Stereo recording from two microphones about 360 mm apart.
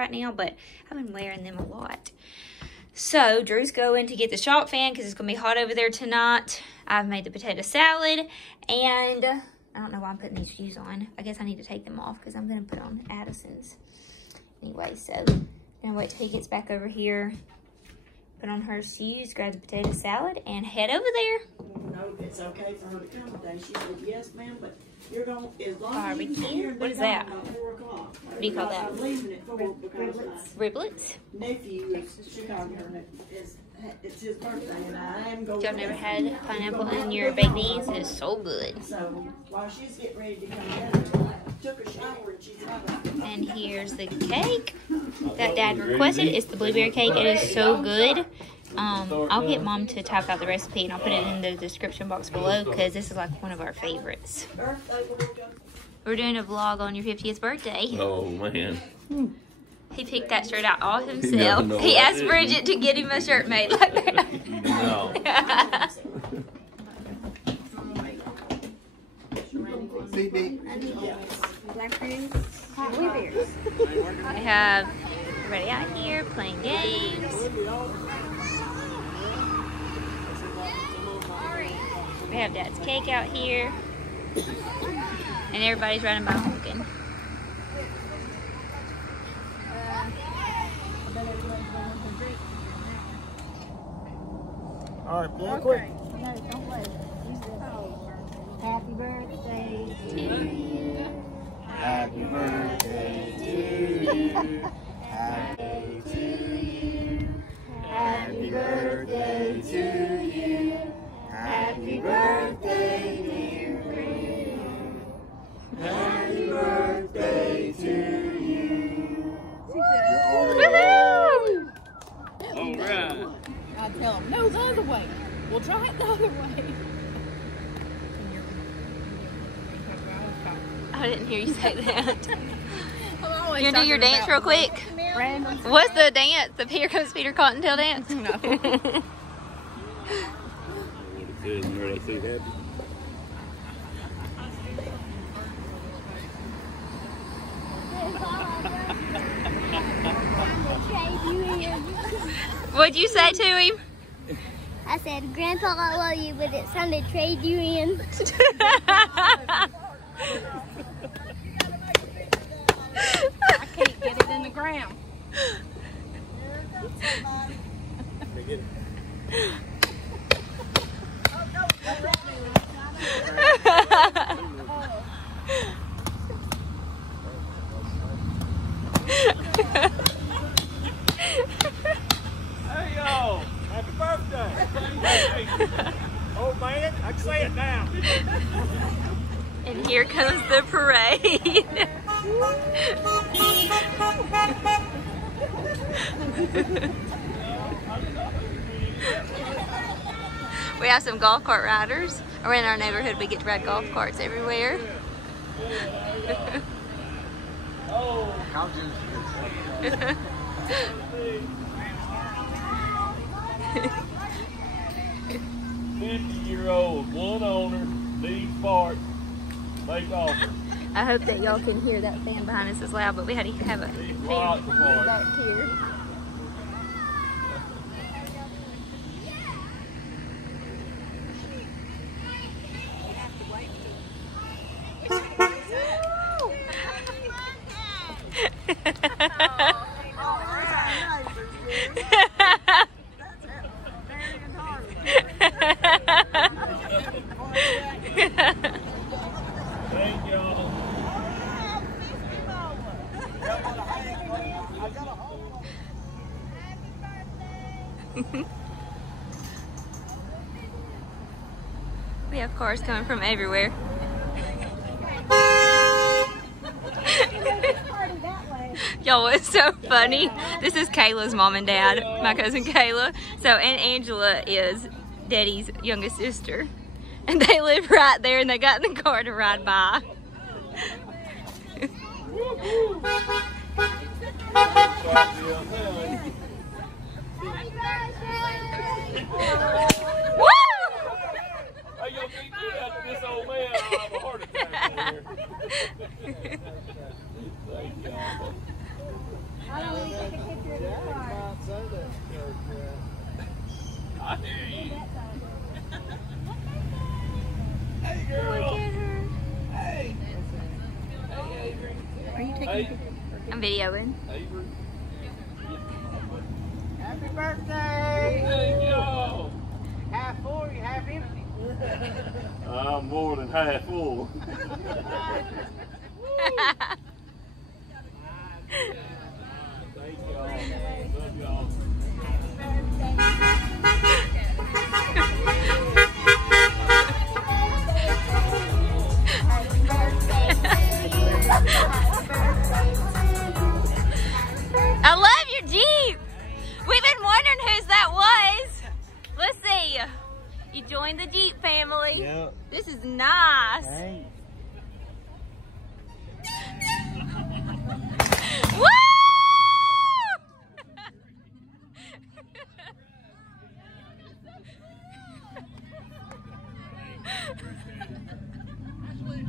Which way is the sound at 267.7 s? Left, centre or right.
Right.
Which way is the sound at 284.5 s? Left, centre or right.
Centre.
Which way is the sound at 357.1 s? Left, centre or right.
Right.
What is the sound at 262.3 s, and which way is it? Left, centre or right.
A woman's voice, centre.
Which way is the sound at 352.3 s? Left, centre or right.
Centre.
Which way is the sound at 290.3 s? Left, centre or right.
Centre.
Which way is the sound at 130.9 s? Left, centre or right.
Centre.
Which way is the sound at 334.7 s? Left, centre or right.
Centre.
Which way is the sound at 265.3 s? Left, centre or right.
Centre.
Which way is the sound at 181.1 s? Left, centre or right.
Centre.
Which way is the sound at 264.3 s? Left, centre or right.
Centre.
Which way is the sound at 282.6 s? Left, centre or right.
Centre.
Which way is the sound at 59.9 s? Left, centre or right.
Centre.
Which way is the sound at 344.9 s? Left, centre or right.
Centre.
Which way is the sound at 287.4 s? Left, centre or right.
Centre.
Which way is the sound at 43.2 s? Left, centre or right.
Centre.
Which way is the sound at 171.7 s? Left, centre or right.
Centre.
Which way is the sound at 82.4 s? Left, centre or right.
Centre.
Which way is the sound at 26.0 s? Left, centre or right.
Centre.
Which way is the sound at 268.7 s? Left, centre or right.
Centre.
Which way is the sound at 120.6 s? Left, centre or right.
Centre.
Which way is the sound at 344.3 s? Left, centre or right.
Right.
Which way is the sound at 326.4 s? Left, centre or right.
Centre.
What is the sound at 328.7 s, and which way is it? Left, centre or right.
Speech, centre.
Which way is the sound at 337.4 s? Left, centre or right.
Centre.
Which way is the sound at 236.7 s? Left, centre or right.
Centre.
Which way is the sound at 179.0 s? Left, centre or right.
Centre.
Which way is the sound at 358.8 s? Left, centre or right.
Centre.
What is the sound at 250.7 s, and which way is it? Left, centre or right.
Vehicle, centre.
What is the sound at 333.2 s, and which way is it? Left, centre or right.
Vehicle, right.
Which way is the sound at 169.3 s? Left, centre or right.
Centre.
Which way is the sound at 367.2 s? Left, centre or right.
Centre.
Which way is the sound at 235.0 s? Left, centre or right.
Centre.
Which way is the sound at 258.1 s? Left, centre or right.
Centre.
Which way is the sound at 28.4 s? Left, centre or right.
Centre.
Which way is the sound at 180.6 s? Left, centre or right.
Centre.